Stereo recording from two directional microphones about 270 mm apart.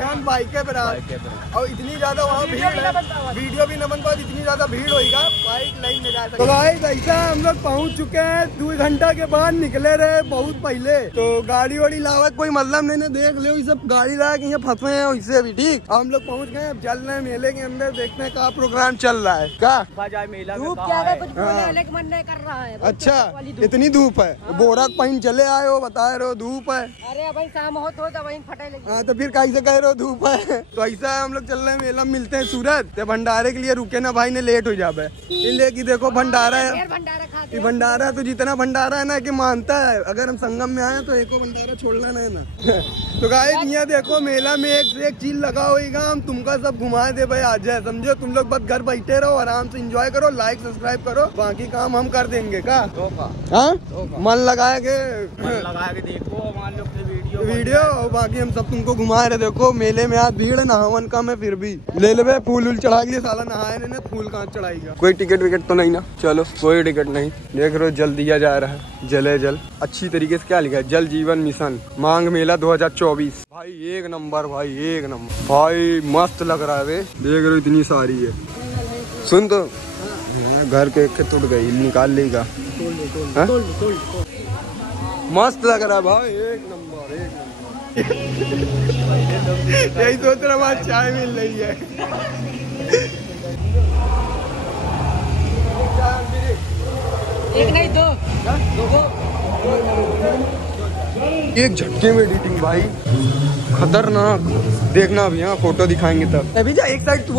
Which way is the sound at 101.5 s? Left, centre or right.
Centre.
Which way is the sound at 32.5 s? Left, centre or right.
Centre.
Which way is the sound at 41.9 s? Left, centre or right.
Right.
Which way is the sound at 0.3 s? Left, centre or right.
Centre.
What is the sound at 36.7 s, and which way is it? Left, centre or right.
A man's voice, left.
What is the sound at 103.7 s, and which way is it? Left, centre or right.
Speech, centre.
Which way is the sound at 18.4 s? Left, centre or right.
Left.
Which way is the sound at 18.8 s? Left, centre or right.
Centre.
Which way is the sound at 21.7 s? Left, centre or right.
Left.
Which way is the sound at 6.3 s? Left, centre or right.
Centre.